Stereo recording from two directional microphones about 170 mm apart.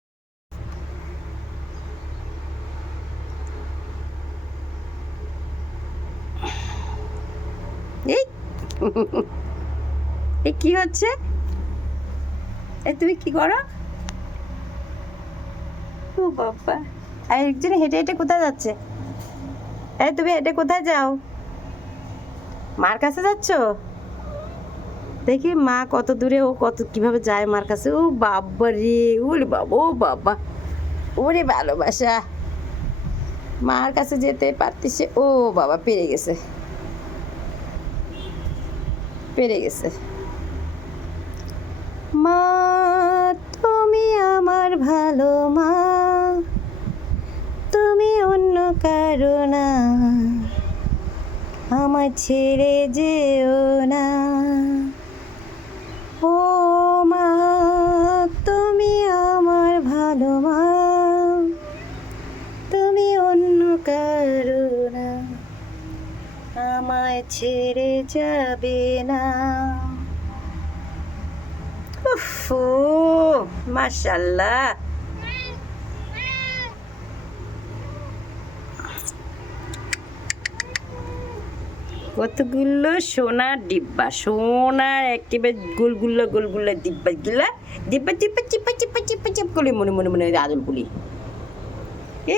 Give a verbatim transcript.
এই এই কি হচ্ছে? এই তুমি কি করো? ও বাবা, আর একজন হেঁটে হেঁটে কোথায় যাচ্ছে? এই তুমি হেঁটে কোথায় যাও? মার কাছে যাচ্ছ? দেখি মা কত দূরে, ও কত কিভাবে যায় মার কাছে। ও বাবা রে, ওরে বাবা, ও বাবা, ওরে ভালোবাসা, মার কাছে যেতে পারতেছে। ও বাবা, পেরে গেছে, পেরে গেছে। মা তুমি আমার ভালো মা, তুমি অন্য কারো না, আমার ছেড়ে যেও না। ও মা তুমি আমার ভালো মা, তুমি অন্য কারো না, আমায় ছেড়ে যাবে না। উফ, মাশাআল্লাহ। কতগুলো সোনার ডিব্বা, সোনার একেবারে গোলগুলো গোলগুলো ডিব্বা গুলা, ডিব্বা চিপা চিপা চিপা চিপা চিপ করে মনে মনে মনে আদল গুলি।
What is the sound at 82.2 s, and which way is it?
A woman's voice, 5° left (ahead or behind).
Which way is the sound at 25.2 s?
5° left (ahead or behind).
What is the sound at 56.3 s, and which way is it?
Humming, 15° left (ahead or behind).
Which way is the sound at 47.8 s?
10° left (ahead or behind).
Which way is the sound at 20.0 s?
5° left (ahead or behind).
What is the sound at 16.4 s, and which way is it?
A woman's voice, 15° left (ahead or behind).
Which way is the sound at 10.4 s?
10° left (ahead or behind).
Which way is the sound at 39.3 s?
25° left (ahead or behind).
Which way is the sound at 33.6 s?
30° left (ahead or behind).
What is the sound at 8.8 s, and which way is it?
Speech, 5° left (ahead or behind).